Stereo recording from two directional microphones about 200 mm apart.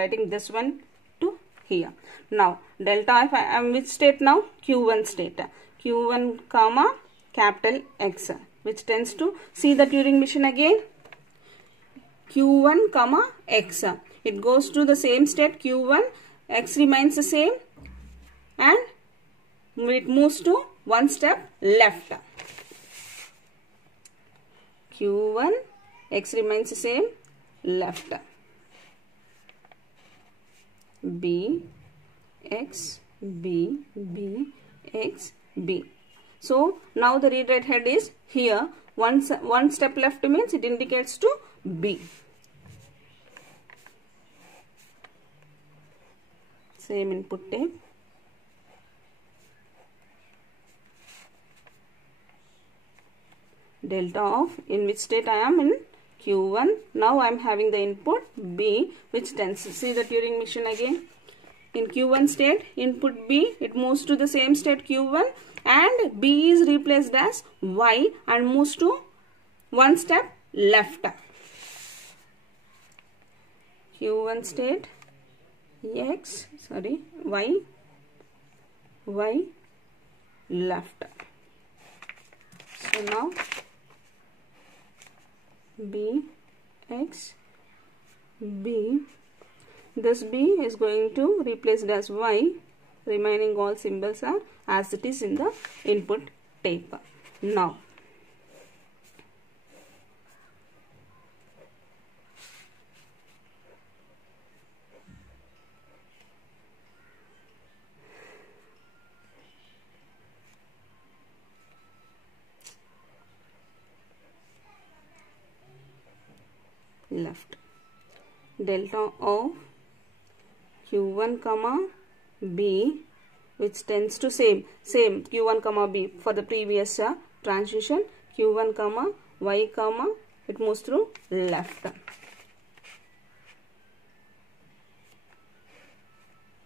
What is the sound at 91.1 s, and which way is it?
Speech, 10° right (ahead or behind).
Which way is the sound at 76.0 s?
15° right (ahead or behind).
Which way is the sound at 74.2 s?
15° right (ahead or behind).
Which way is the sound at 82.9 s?
Centre (ahead or behind).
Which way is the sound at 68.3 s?
25° right (ahead or behind).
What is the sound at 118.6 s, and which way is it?
A woman's voice, 15° right (ahead or behind).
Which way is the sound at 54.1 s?
15° right (ahead or behind).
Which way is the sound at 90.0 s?
10° right (ahead or behind).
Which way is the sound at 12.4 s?
25° right (ahead or behind).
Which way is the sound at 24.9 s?
20° right (ahead or behind).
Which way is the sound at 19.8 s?
25° right (ahead or behind).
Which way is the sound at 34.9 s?
20° right (ahead or behind).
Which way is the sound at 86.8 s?
10° right (ahead or behind).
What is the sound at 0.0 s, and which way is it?
Speech, 10° right (ahead or behind).